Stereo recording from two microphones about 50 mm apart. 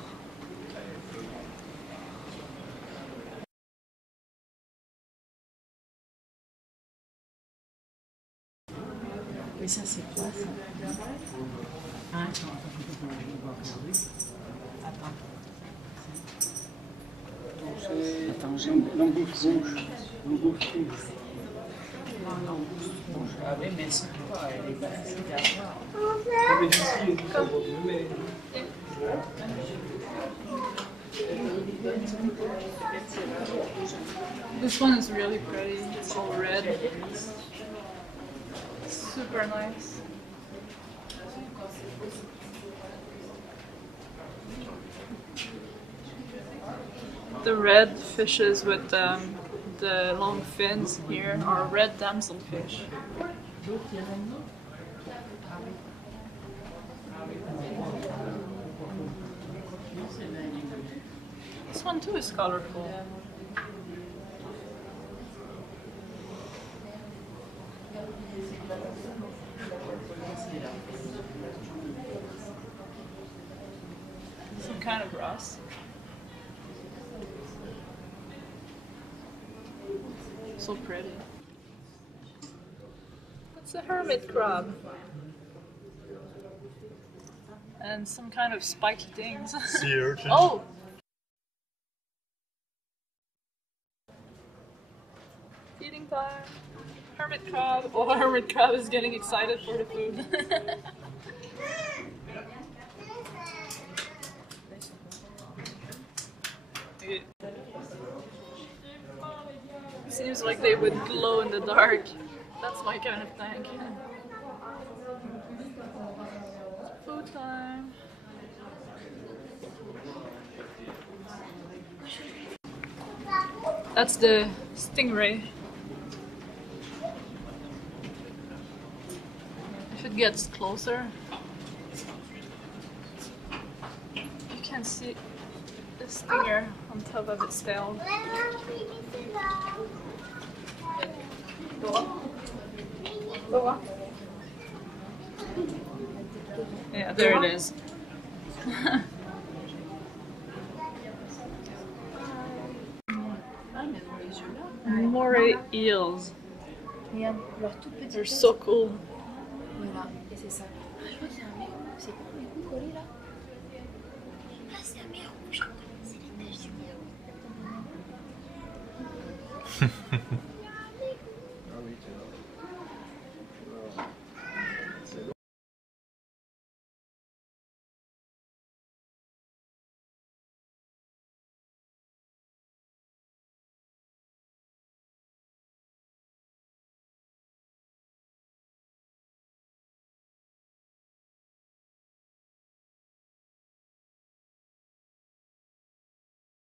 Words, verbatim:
Oui, ça c'est quoi ça? Hein? Attends. Attends, j'ai l'embouche rouge. L'embouche rouge. Non, l'embouche rouge. Ah oui, mais c'est quoi? Elle est facile à voir. Mais d'ici, il est tout mais... This one is really pretty. It's all red. Super nice. The red fishes with um, the long fins here are red damselfish. This one too is colorful. Some kind of grass. So pretty. It's a hermit crab. And some kind of spiky things. Sea urchin. Oh! Feeding time. Hermit crab. Oh, hermit crab is getting excited for the food. Okay. Seems like they would glow in the dark. That's my kind of tank. Food time. That's the stingray. If it gets closer, you can see the stinger on top of its tail. Yeah, there it is. Moray eels. They're so cool. Voilà, et c'est ça. Ah, je vois qu'il y a un mec, c'est quoi le coup collé là? Ah, c'est un mec rouge, c'est les taches du mien.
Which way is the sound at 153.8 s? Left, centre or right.
Centre.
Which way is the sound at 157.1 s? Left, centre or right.
Centre.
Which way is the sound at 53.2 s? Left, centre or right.
Centre.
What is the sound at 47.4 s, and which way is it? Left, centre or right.
A man's voice, right.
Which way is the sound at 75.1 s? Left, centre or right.
Centre.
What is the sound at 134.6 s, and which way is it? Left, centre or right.
Speech, centre.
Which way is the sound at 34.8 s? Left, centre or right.
Centre.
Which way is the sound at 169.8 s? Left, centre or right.
Centre.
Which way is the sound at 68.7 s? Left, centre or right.
Centre.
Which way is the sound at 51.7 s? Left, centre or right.
Right.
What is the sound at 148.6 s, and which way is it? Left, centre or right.
Chuckle, centre.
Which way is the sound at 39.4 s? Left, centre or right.
Centre.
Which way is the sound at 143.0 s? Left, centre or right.
Centre.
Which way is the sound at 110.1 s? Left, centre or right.
Centre.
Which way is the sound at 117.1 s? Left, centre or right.
Right.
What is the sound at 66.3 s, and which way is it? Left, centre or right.
Vehicle, centre.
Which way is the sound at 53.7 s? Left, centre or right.
Centre.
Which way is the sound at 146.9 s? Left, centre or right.
Centre.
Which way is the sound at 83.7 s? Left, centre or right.
Centre.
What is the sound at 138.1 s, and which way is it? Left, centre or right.
A child's voice, centre.